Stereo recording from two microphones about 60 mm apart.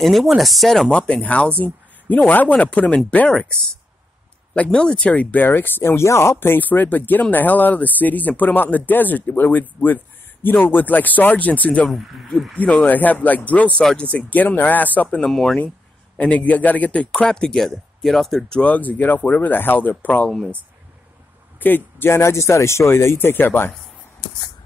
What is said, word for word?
and they want to set them up in housing. You know, I want to put them in barracks, like military barracks. And yeah, I'll pay for it, but get them the hell out of the cities and put them out in the desert with, with, you know, with like sergeants and, you know, have like drill sergeants and get them their ass up in the morning, and they got to get their crap together, get off their drugs or get off whatever the hell their problem is. Okay, Jan, I just thought I'd show you that. You take care. Bye.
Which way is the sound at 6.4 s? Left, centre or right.
Left.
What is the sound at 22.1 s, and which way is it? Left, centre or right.
Speech, left.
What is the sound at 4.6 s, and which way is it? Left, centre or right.
Speech, centre.